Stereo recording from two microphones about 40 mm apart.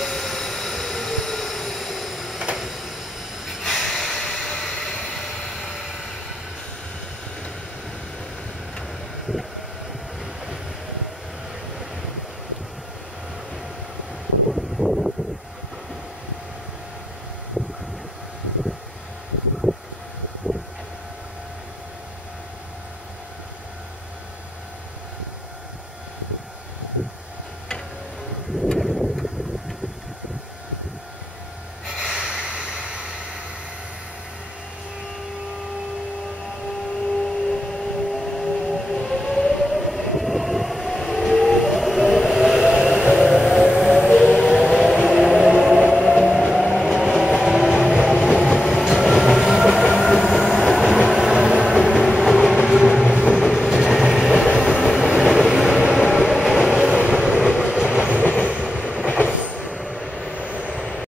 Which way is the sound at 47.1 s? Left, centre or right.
Centre.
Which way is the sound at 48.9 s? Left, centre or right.
Centre.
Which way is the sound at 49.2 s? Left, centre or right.
Centre.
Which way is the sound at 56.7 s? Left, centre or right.
Right.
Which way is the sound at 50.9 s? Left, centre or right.
Centre.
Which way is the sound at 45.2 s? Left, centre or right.
Centre.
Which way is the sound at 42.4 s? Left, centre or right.
Centre.